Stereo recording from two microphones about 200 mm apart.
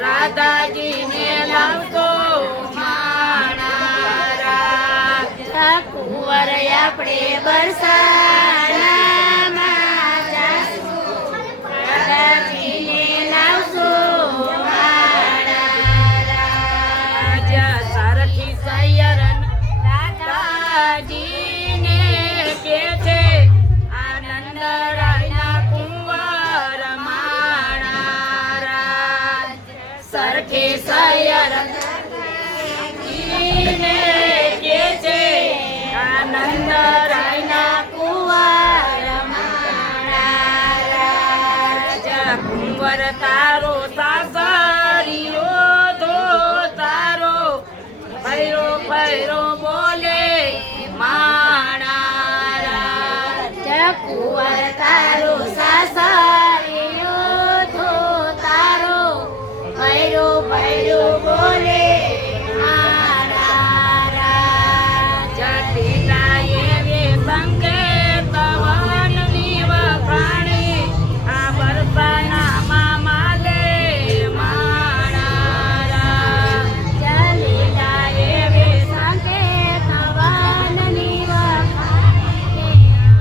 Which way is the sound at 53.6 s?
15° left (ahead or behind).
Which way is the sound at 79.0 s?
15° left (ahead or behind).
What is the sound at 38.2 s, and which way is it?
Music, 20° left (ahead or behind).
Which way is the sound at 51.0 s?
Centre (ahead or behind).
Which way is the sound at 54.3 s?
15° left (ahead or behind).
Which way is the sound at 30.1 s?
15° left (ahead or behind).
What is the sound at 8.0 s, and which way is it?
Child singing, 15° left (ahead or behind).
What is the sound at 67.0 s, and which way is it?
Music, 5° right (ahead or behind).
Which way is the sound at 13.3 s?
15° left (ahead or behind).